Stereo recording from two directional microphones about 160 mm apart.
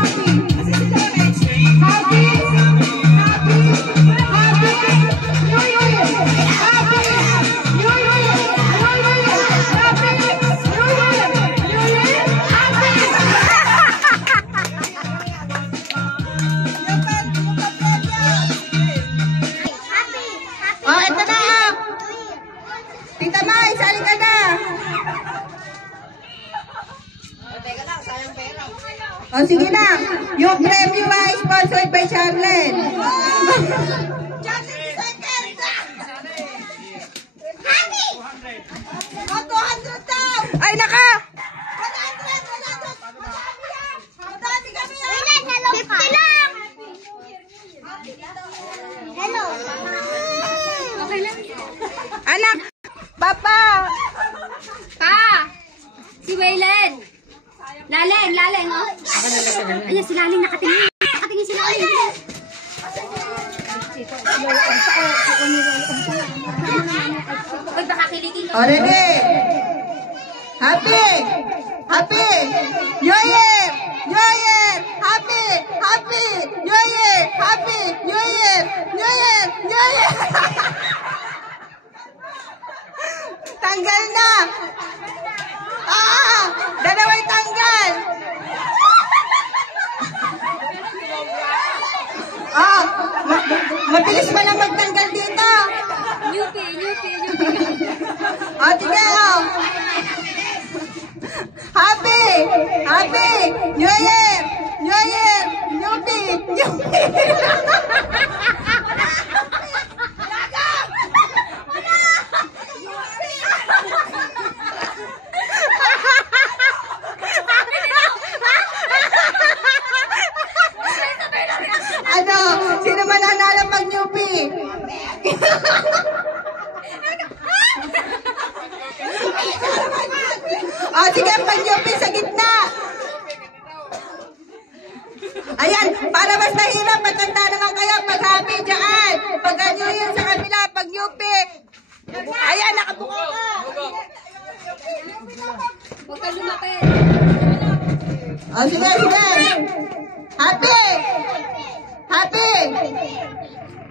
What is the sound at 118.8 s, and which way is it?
Snicker, centre (ahead or behind).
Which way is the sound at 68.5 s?
15° right (ahead or behind).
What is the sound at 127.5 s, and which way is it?
Snicker, 55° right (ahead or behind).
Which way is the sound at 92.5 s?
20° right (ahead or behind).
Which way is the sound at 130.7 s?
20° right (ahead or behind).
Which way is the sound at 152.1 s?
25° right (ahead or behind).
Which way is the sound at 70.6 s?
25° right (ahead or behind).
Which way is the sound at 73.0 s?
20° right (ahead or behind).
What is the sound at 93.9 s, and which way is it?
Speech, 20° right (ahead or behind).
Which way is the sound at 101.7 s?
20° right (ahead or behind).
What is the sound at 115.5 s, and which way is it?
Snicker, 20° right (ahead or behind).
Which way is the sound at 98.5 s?
20° right (ahead or behind).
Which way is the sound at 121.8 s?
20° right (ahead or behind).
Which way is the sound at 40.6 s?
10° right (ahead or behind).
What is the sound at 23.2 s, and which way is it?
Speech, 20° right (ahead or behind).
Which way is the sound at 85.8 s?
20° right (ahead or behind).